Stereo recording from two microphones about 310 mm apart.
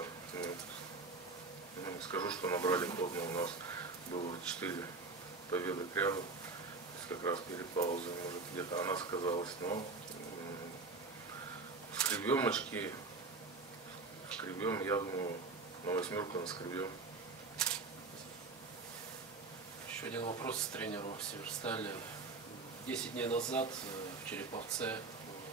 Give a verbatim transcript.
Ну, не скажу, что набрали ход, но у нас было четыре победы к ряду. Как раз перед паузой, может, где-то она сказалась, но скребем очки, скребем, я думаю, на восьмерку наскребем. Еще один вопрос тренеру Северстали. Десять дней назад в Череповце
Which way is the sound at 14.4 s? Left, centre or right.
Centre.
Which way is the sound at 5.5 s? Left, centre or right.
Centre.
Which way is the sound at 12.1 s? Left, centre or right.
Centre.